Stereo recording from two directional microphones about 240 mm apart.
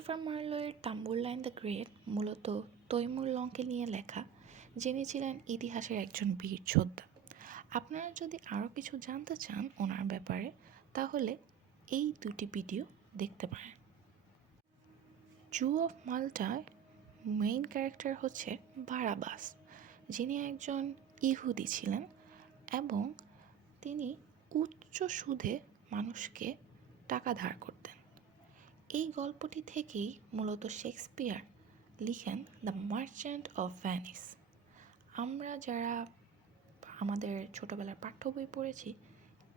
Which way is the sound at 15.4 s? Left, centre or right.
Right.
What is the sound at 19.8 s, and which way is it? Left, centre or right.
A woman's voice, right.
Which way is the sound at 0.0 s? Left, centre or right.
Right.